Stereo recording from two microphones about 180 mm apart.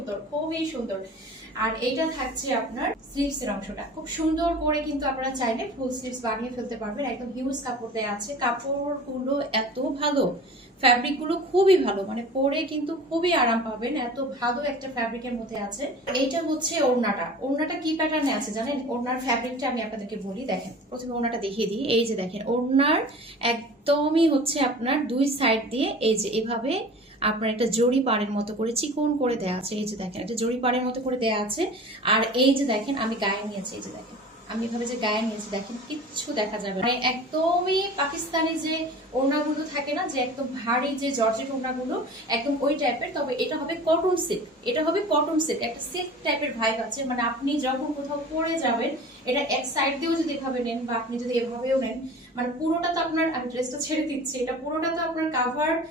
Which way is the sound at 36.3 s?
25° right (ahead or behind).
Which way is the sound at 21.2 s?
30° right (ahead or behind).